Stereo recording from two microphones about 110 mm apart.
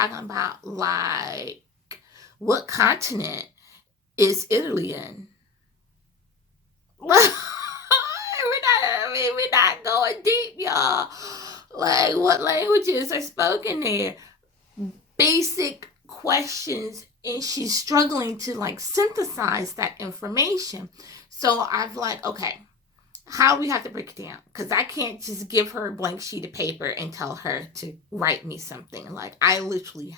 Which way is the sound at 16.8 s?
30° right (ahead or behind).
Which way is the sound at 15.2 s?
25° right (ahead or behind).